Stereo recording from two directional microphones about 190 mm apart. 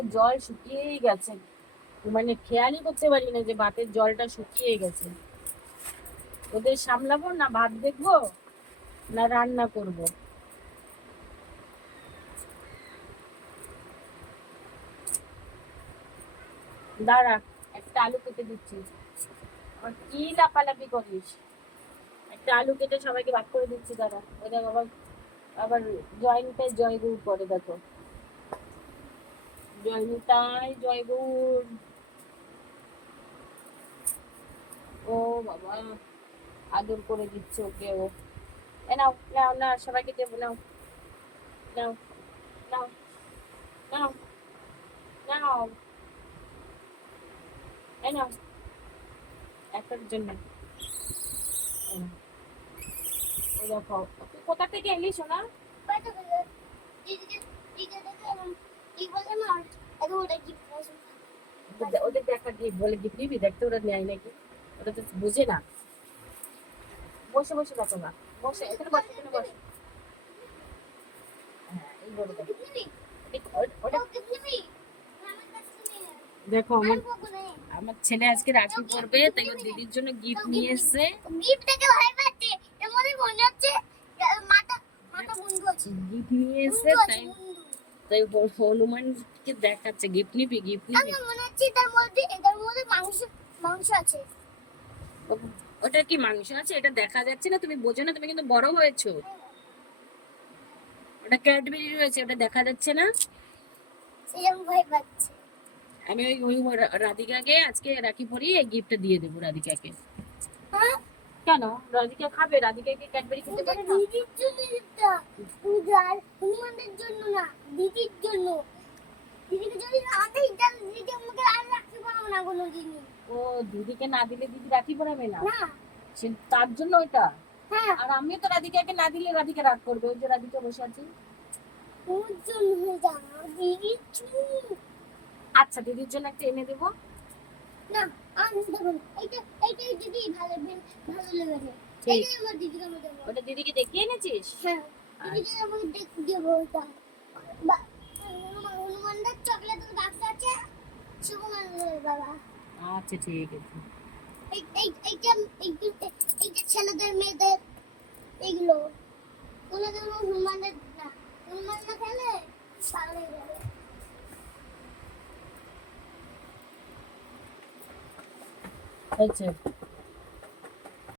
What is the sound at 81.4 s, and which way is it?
Child singing, centre (ahead or behind).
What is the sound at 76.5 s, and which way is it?
Speech, 30° left (ahead or behind).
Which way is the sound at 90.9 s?
20° left (ahead or behind).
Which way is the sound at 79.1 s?
60° left (ahead or behind).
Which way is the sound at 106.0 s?
50° left (ahead or behind).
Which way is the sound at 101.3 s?
60° left (ahead or behind).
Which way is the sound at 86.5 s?
50° left (ahead or behind).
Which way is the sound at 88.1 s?
60° left (ahead or behind).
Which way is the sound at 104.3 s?
25° left (ahead or behind).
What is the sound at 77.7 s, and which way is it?
A woman's voice, 45° left (ahead or behind).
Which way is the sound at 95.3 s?
60° left (ahead or behind).